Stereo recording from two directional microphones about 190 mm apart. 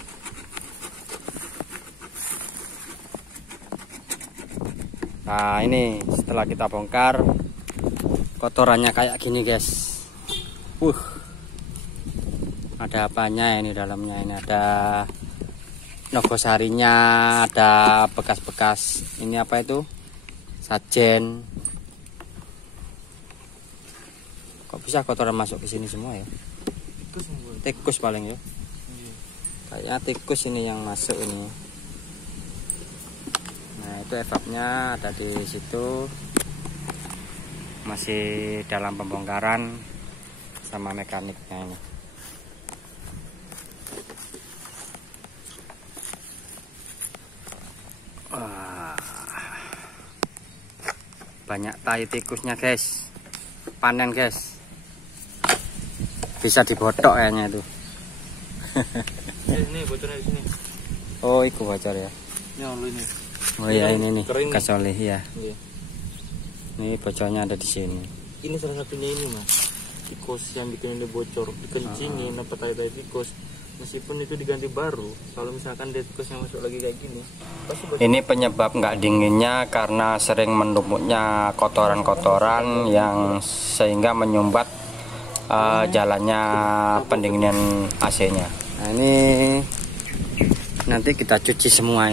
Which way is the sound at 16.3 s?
30° left (ahead or behind).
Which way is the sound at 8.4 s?
35° left (ahead or behind).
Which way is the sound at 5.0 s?
5° right (ahead or behind).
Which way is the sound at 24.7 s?
30° left (ahead or behind).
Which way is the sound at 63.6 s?
25° left (ahead or behind).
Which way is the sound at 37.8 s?
10° right (ahead or behind).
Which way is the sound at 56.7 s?
5° left (ahead or behind).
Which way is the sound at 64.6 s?
50° left (ahead or behind).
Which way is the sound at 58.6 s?
20° left (ahead or behind).